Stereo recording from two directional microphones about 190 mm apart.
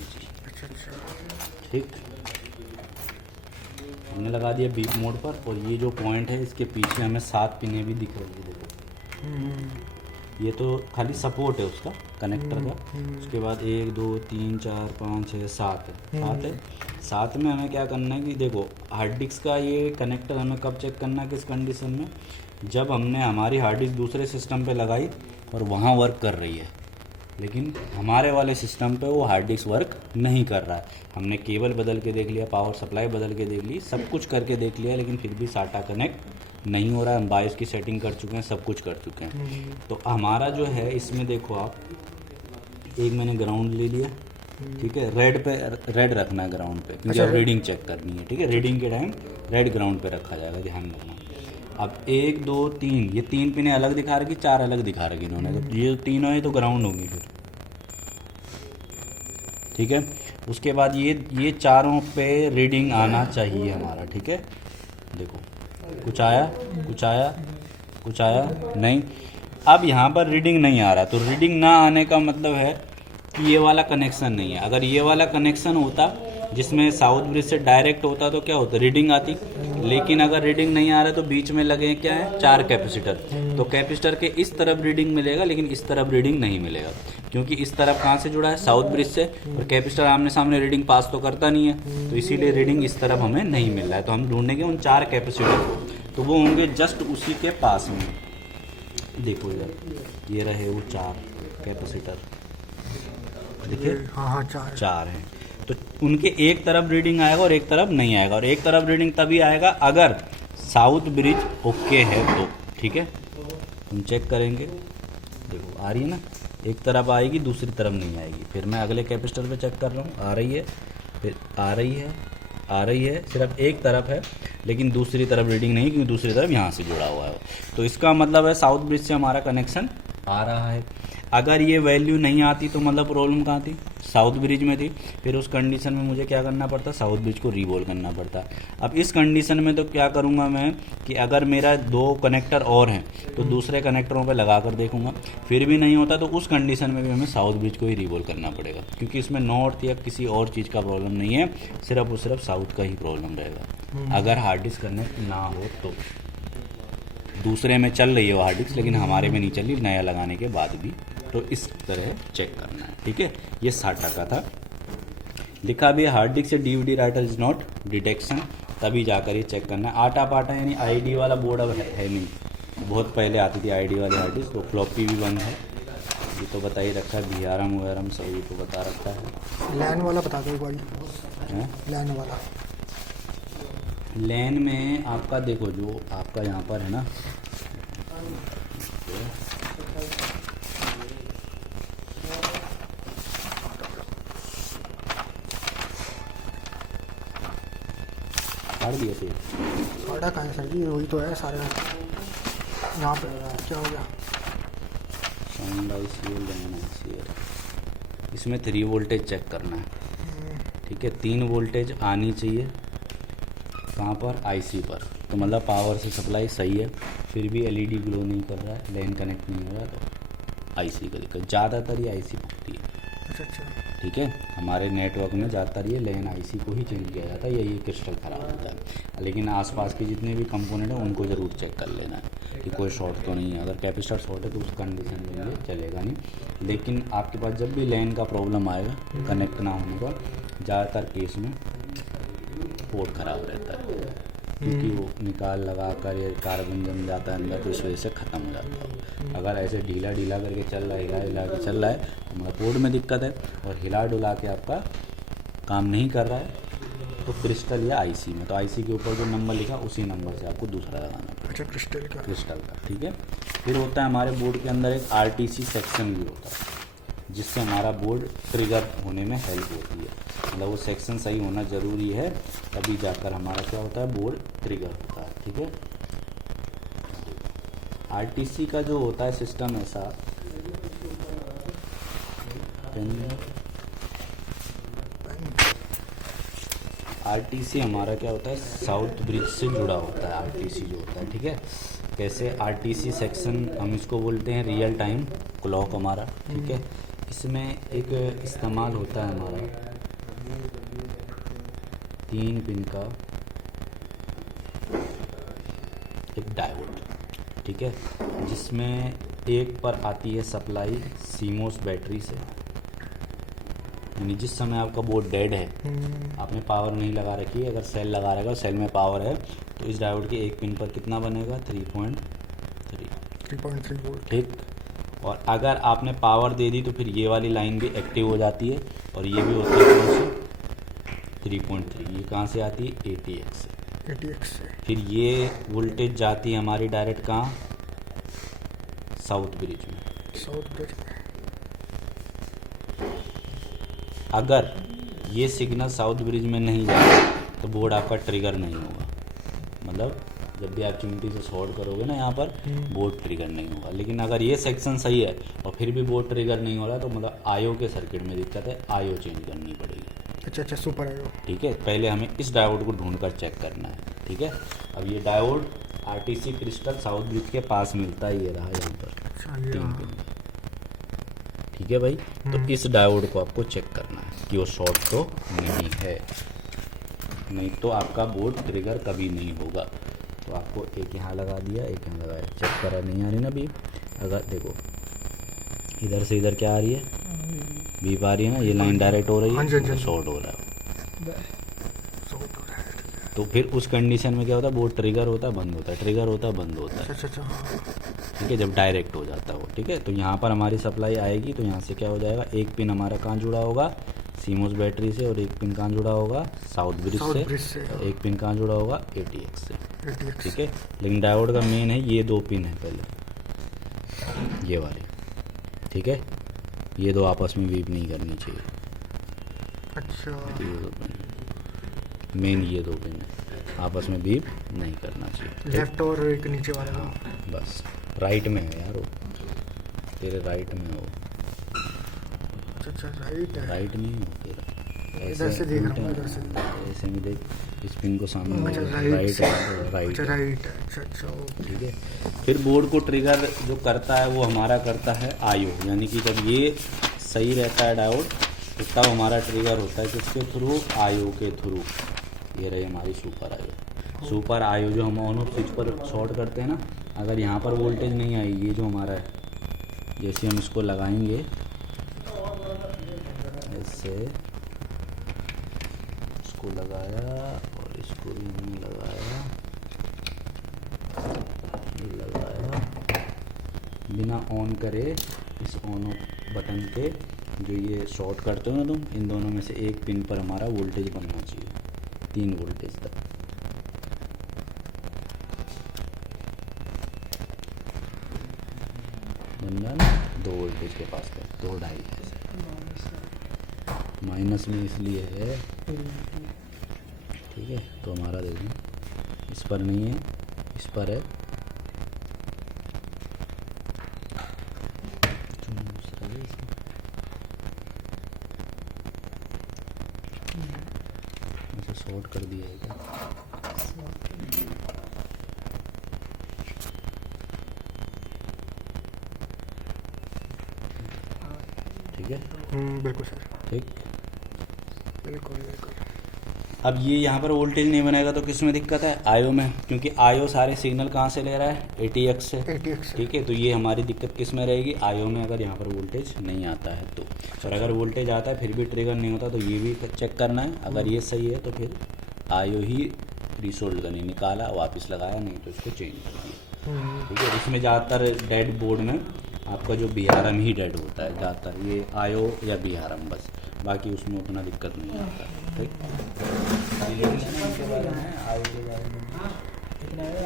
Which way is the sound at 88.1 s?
35° left (ahead or behind).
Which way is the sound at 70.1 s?
35° left (ahead or behind).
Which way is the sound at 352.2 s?
35° left (ahead or behind).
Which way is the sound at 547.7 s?
30° left (ahead or behind).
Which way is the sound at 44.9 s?
25° left (ahead or behind).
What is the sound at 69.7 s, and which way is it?
Speech, 30° left (ahead or behind).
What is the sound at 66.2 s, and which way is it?
Speech, 30° left (ahead or behind).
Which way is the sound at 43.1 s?
30° left (ahead or behind).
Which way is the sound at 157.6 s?
50° left (ahead or behind).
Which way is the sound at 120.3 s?
45° left (ahead or behind).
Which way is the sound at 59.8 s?
35° left (ahead or behind).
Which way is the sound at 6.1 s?
25° left (ahead or behind).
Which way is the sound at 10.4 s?
25° left (ahead or behind).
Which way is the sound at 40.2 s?
35° left (ahead or behind).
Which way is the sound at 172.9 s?
35° left (ahead or behind).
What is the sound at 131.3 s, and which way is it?
A man's voice, 40° left (ahead or behind).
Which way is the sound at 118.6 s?
25° left (ahead or behind).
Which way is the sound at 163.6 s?
30° left (ahead or behind).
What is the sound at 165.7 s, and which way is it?
A man's voice, 40° left (ahead or behind).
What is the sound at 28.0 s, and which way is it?
Speech, 35° left (ahead or behind).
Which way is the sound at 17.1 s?
35° left (ahead or behind).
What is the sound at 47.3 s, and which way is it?
Speech, 35° left (ahead or behind).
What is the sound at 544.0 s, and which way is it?
Speech, 35° left (ahead or behind).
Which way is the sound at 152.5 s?
45° left (ahead or behind).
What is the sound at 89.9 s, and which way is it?
A man's voice, 40° left (ahead or behind).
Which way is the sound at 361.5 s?
30° left (ahead or behind).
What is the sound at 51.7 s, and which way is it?
Speech, 30° left (ahead or behind).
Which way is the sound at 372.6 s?
35° left (ahead or behind).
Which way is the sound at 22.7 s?
30° left (ahead or behind).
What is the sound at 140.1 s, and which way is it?
A man's voice, 45° left (ahead or behind).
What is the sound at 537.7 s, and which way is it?
Speech, 25° left (ahead or behind).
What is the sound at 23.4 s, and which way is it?
Speech, 30° left (ahead or behind).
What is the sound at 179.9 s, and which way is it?
Speech, 15° left (ahead or behind).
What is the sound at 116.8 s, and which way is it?
Speech, 35° left (ahead or behind).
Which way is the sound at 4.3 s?
30° left (ahead or behind).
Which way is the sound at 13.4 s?
30° left (ahead or behind).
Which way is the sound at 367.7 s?
15° left (ahead or behind).